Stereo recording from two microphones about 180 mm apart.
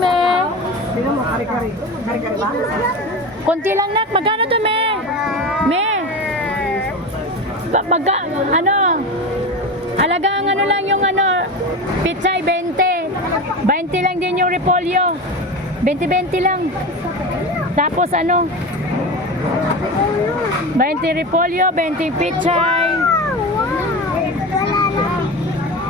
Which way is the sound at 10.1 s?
90° right.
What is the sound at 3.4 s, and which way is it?
Speech, 10° right (ahead or behind).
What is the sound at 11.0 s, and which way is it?
Vehicle, 90° right.